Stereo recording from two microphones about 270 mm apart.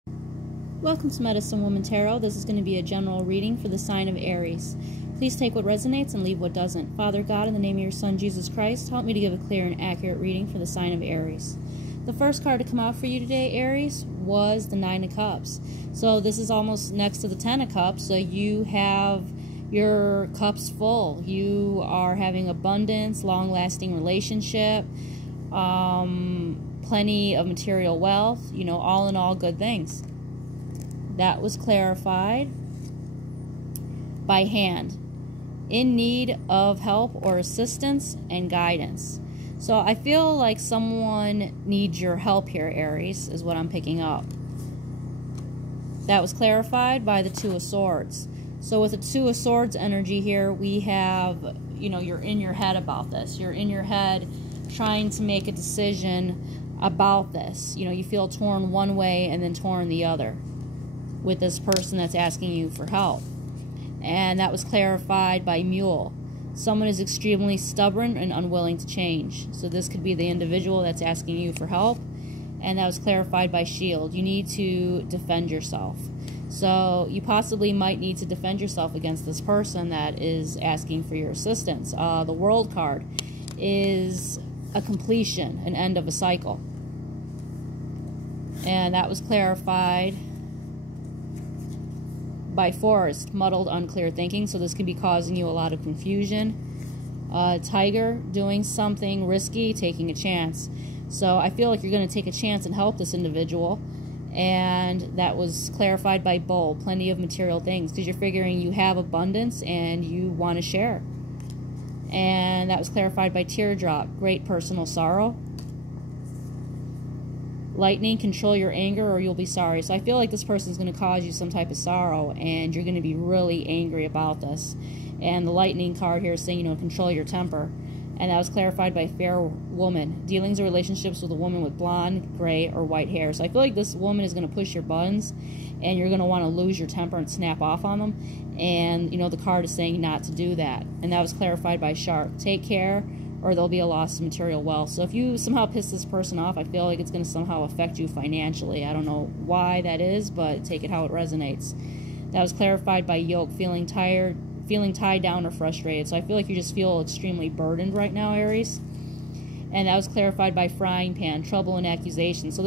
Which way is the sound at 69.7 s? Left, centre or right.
Right.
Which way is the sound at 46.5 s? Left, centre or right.
Right.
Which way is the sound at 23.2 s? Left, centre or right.
Right.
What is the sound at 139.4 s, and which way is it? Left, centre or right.
A woman's voice, right.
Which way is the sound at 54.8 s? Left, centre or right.
Right.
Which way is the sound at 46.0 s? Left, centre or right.
Right.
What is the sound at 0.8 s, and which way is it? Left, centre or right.
A woman's voice, right.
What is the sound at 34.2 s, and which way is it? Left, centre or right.
Speech, right.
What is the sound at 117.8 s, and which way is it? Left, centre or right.
Speech, right.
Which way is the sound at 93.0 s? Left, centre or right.
Right.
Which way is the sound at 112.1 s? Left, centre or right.
Right.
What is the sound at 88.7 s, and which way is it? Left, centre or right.
A woman's voice, right.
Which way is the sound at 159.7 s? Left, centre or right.
Right.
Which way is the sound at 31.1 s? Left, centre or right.
Right.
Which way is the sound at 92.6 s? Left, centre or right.
Right.